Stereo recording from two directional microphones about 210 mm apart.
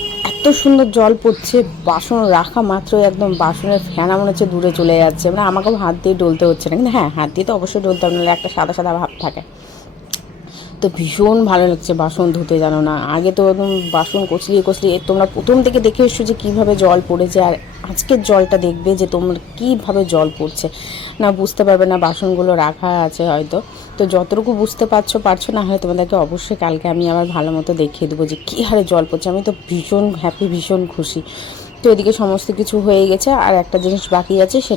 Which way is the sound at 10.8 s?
20° left (ahead or behind).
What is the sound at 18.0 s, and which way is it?
A woman's voice, 25° left (ahead or behind).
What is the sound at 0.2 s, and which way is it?
A woman's voice, 25° left (ahead or behind).